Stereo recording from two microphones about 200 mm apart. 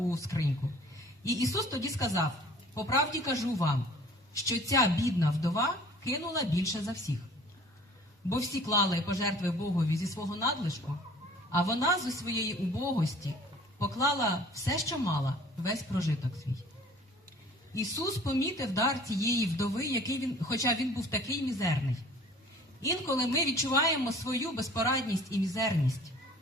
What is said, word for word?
у скриньку. І Ісус тоді сказав: по правді кажу вам, що ця бідна вдова кинула більше за всіх. Бо всі клали пожертви Богові зі свого надлишку, а вона зі своєї убогості поклала все, що мала, весь прожиток свій. Ісус помітив дар цієї вдови, який він, хоча він був такий мізерний. Інколи ми відчуваємо свою безпорадність і мізерність.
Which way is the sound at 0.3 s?
15° left (ahead or behind).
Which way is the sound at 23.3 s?
15° left (ahead or behind).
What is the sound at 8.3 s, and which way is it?
A man's voice, 15° left (ahead or behind).